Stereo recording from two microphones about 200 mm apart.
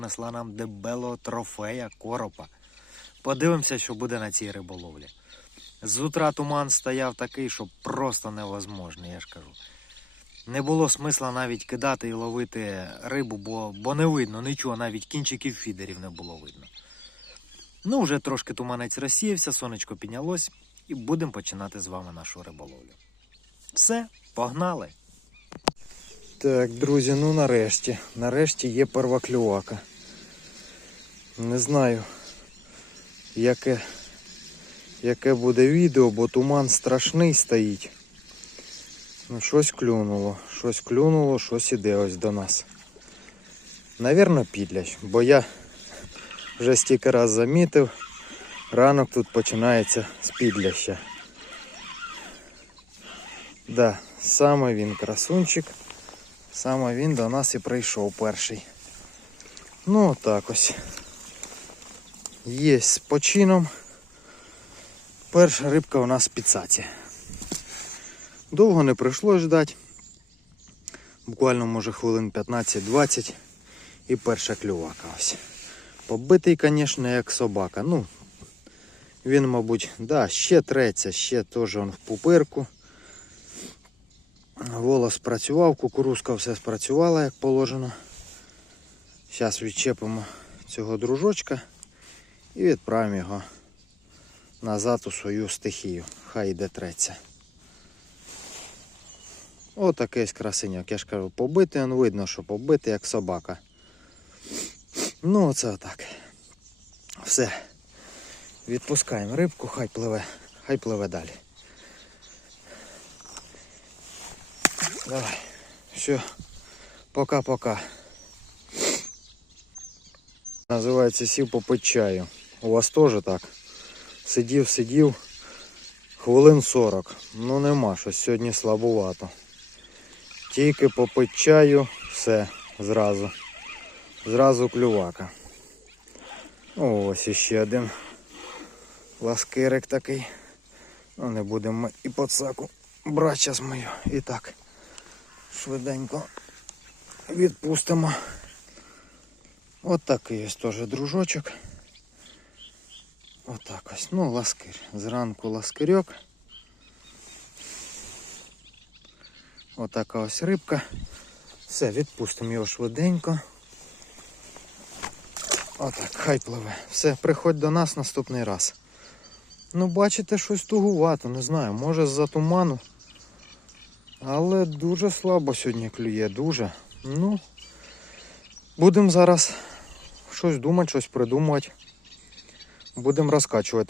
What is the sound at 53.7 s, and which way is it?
Speech, 10° right (ahead or behind).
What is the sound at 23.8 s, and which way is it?
Speech, 5° right (ahead or behind).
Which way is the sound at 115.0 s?
Centre (ahead or behind).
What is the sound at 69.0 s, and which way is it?
Speech, centre (ahead or behind).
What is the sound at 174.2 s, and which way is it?
Speech, 10° right (ahead or behind).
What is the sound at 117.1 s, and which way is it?
Speech, 5° right (ahead or behind).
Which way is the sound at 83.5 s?
5° right (ahead or behind).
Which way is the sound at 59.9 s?
Centre (ahead or behind).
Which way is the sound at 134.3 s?
5° right (ahead or behind).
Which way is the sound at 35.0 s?
5° right (ahead or behind).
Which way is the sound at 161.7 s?
15° right (ahead or behind).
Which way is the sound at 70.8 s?
5° right (ahead or behind).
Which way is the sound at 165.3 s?
20° right (ahead or behind).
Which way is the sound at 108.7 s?
5° right (ahead or behind).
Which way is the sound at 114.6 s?
10° right (ahead or behind).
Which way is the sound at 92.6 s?
Centre (ahead or behind).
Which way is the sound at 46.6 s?
Centre (ahead or behind).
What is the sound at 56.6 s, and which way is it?
Speech, centre (ahead or behind).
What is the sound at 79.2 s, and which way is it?
Speech, 5° right (ahead or behind).